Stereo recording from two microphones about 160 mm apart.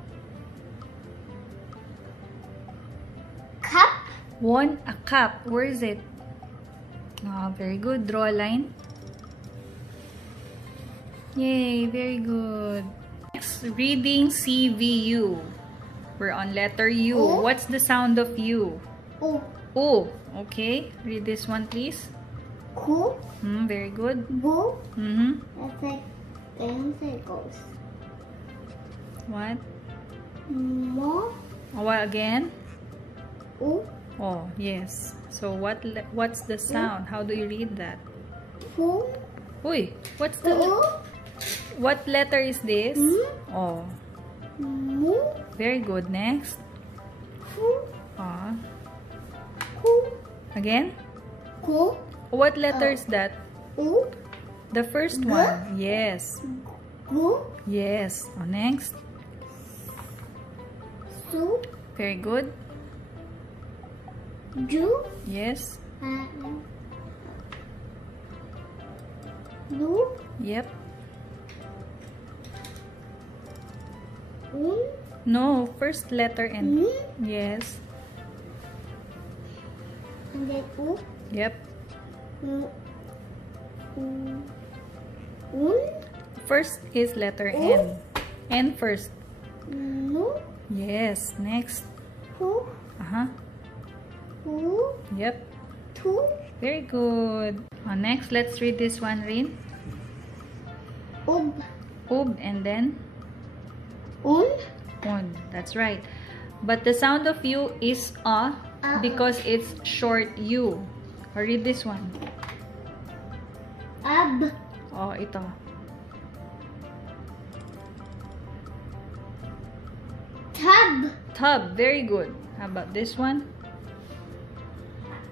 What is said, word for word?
Cup? Won a cup. Where is it? Oh, very good. Draw a line. Yay, very good. Next, reading C V U. We're on letter U. O? What's the sound of U? O. O. Okay. Read this one, please. Ku. Mm, very good. Bu. Mm-hmm. That's like game circles. What? Mo. Oh, what again? U. Oh, yes. So what? What's the sound? How do you read that? Fu. Uy, what's the? U. What letter is this? Mm? Oh. Mu. Very good. Next. Fu. Ah. Ku. Again? Ku. What letter uh, is that? U. The first G. one. Yes. Gu. Yes. Oh, next. Su. Very good. Ju. Yes. Uh, Lu. Yep. Un. No, first letter and Ni. Yes. And then U. Yep. Mm. Mm. Un. First is letter U. N. N first. Nu. Yes. Next. Hu. Uh-huh. Hu. Yep. Tu. Very good. Uh, next, let's read this one, Rin. Ub. Ub and then? Un. Un. That's right. But the sound of U is A uh, because it's short U. Or read this one. Ab. Oh, ito. Tub. Tub. Very good. How about this one?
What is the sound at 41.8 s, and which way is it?
A woman's voice, 10° left (ahead or behind).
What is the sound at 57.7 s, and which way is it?
A woman's voice, 15° left (ahead or behind).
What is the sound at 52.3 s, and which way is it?
A woman's voice, 15° left (ahead or behind).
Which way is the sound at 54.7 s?
15° left (ahead or behind).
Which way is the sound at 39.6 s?
5° left (ahead or behind).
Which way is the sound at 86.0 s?
15° left (ahead or behind).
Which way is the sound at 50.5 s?
15° left (ahead or behind).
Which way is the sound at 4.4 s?
5° left (ahead or behind).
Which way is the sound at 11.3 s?
Centre (ahead or behind).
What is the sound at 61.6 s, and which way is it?
A woman's voice, 15° left (ahead or behind).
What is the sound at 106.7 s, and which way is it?
A woman's voice, 25° left (ahead or behind).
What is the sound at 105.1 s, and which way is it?
Music, 20° left (ahead or behind).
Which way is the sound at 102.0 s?
15° left (ahead or behind).